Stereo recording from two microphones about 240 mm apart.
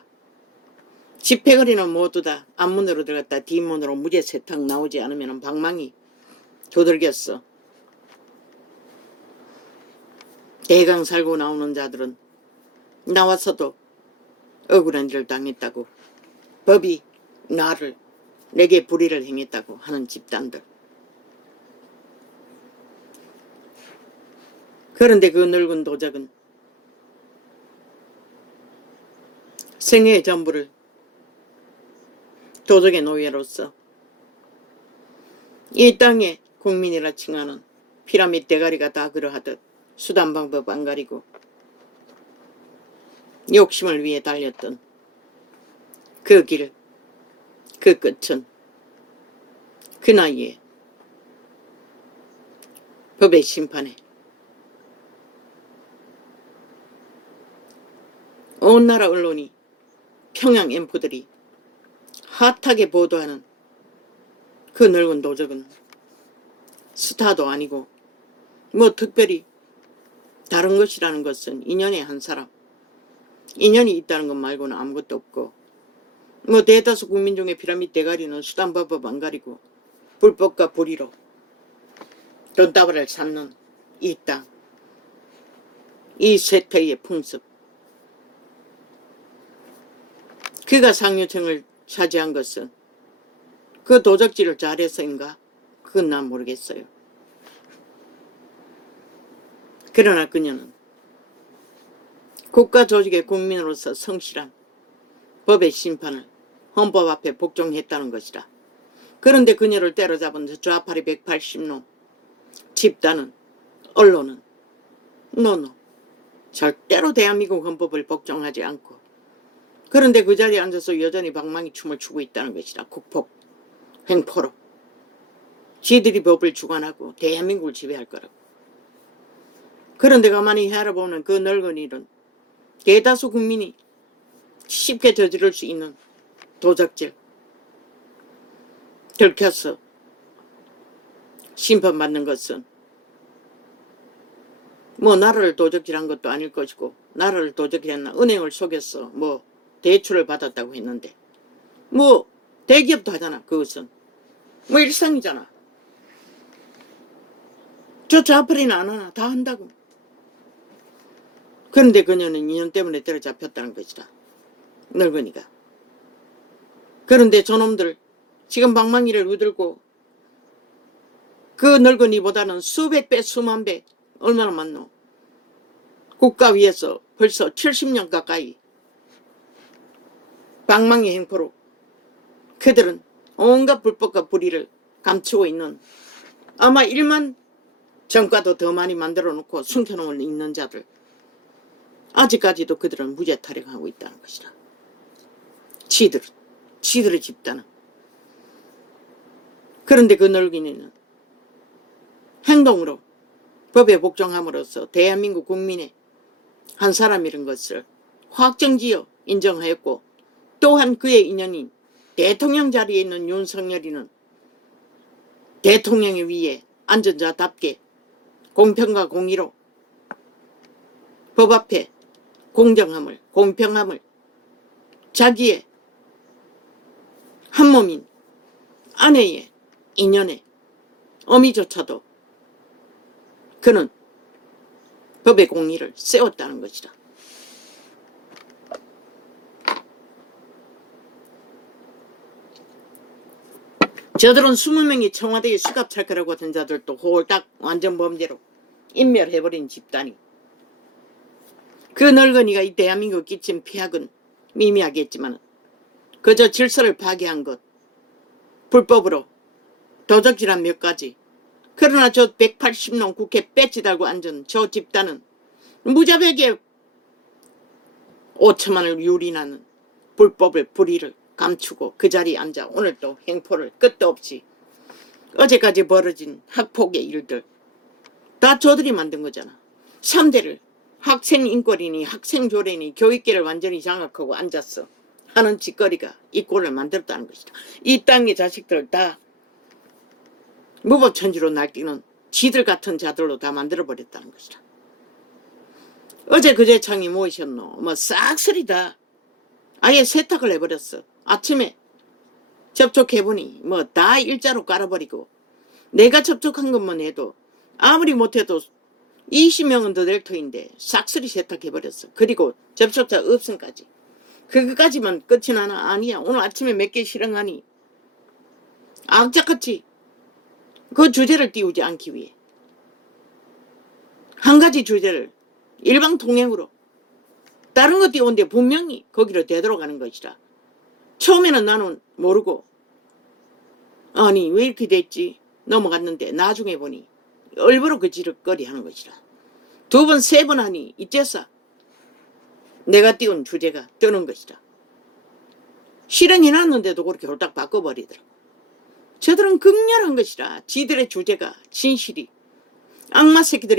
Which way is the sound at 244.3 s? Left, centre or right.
Left.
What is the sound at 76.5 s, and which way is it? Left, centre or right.
Speech, left.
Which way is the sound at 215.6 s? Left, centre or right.
Left.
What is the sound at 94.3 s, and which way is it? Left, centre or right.
Speech, left.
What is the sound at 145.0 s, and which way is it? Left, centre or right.
Speech, left.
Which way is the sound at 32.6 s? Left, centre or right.
Left.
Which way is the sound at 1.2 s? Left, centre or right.
Left.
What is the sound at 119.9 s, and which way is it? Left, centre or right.
Speech, left.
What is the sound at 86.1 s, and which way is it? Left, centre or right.
Speech, left.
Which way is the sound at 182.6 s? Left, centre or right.
Left.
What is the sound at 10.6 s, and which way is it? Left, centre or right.
Speech, left.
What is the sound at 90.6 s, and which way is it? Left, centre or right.
Speech, left.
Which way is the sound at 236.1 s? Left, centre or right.
Left.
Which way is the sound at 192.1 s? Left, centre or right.
Left.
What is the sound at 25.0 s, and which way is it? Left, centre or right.
Speech, left.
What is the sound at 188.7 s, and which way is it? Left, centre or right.
Speech, left.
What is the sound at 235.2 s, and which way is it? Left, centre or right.
Speech, left.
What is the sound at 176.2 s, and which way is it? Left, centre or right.
Speech, left.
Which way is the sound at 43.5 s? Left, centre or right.
Left.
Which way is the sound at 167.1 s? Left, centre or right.
Left.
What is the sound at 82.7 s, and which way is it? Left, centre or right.
Speech, left.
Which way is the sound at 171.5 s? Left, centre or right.
Left.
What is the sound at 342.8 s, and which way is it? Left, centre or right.
Speech, left.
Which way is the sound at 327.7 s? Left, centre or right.
Left.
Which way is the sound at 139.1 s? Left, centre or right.
Left.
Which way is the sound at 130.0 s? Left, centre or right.
Left.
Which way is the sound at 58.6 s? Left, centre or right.
Left.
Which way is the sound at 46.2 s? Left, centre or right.
Left.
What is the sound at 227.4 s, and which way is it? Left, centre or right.
Speech, left.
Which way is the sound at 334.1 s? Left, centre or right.
Left.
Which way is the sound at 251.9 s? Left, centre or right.
Left.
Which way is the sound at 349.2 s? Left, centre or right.
Left.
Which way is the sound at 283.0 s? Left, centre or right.
Left.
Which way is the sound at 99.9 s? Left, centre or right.
Left.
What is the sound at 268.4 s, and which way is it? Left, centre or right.
Speech, left.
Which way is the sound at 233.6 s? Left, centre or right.
Left.